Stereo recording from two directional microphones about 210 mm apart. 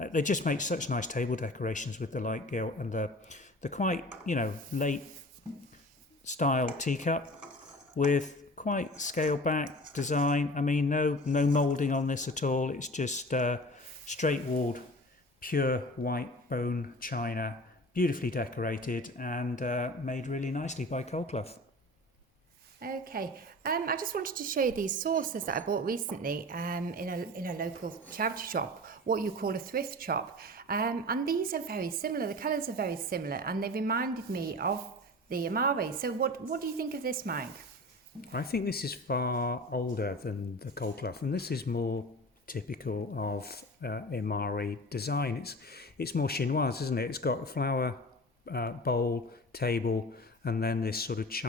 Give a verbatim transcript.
Uh, they just make such nice table decorations with the light gilt and the the quite, you know, late style teacup with quite scaled back design. I mean, no no moulding on this at all. It's just uh, straight walled, pure white bone china, beautifully decorated and uh, made really nicely by Cold Cloth. Okay, um, I just wanted to show you these saucers that I bought recently um, in a in a local charity shop, what you call a thrift shop, um, and these are very similar. The colours are very similar, and they reminded me of the Amare. So, what what do you think of this, Mike? I think this is far older than the Cold Cloth, and this is more typical of uh, Amare design. It's it's more chinoise, isn't it? It's got a flower uh, bowl, table, and then this sort of china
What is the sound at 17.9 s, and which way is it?
Speech, 40° left (ahead or behind).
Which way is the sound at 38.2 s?
45° left (ahead or behind).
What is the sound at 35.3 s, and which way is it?
A woman's voice, 45° right (ahead or behind).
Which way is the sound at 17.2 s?
45° left (ahead or behind).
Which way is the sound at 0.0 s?
35° left (ahead or behind).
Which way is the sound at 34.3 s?
45° right (ahead or behind).